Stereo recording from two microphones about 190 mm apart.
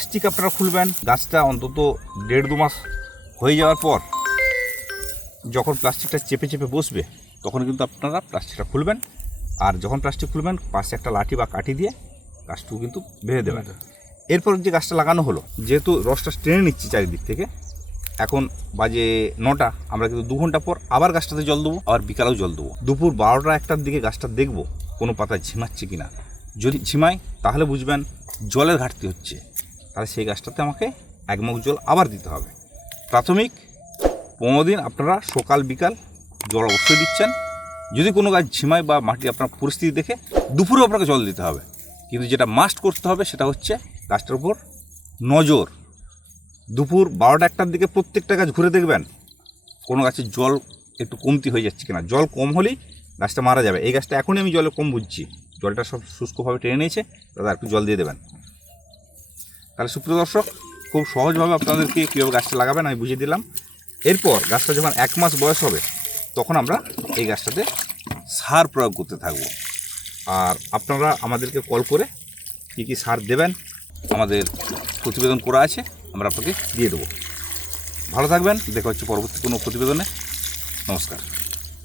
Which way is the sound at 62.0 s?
5° right (ahead or behind).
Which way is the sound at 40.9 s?
Centre (ahead or behind).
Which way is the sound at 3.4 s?
5° right (ahead or behind).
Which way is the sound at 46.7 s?
Centre (ahead or behind).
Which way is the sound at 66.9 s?
25° left (ahead or behind).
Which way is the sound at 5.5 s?
5° right (ahead or behind).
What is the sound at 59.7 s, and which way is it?
Speech, centre (ahead or behind).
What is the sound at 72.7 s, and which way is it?
Speech, centre (ahead or behind).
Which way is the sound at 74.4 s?
25° left (ahead or behind).